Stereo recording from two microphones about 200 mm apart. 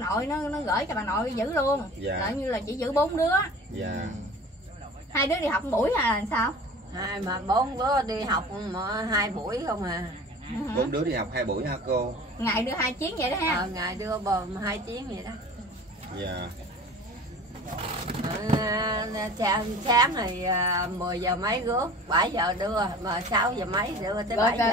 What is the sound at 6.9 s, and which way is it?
Speech, 20° right (ahead or behind).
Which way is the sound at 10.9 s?
50° right (ahead or behind).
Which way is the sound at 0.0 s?
15° left (ahead or behind).